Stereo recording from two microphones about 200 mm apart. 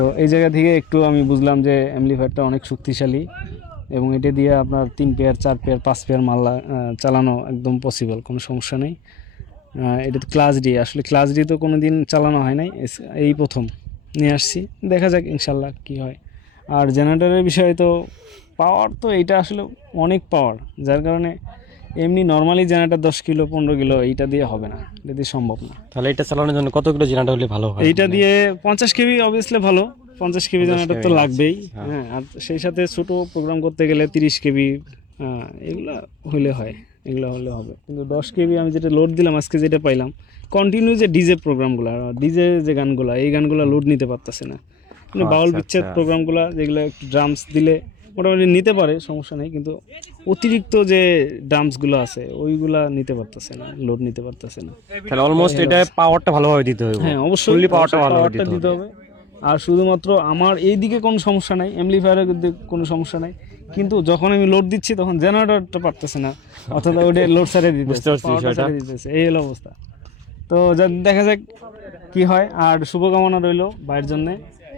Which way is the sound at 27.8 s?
55° left (ahead or behind).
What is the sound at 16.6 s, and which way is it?
Speech, 60° left (ahead or behind).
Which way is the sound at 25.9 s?
10° right (ahead or behind).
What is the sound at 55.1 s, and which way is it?
A man's voice, 15° right (ahead or behind).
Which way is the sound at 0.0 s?
55° left (ahead or behind).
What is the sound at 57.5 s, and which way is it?
Speech, 10° right (ahead or behind).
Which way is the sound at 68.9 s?
50° left (ahead or behind).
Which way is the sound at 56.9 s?
55° left (ahead or behind).